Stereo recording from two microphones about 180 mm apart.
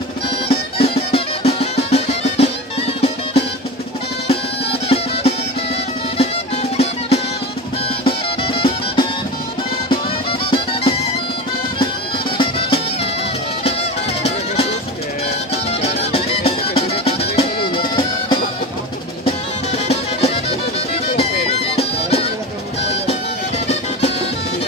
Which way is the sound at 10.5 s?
30° left (ahead or behind).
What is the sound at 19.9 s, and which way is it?
Music, 35° left (ahead or behind).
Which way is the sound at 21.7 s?
35° left (ahead or behind).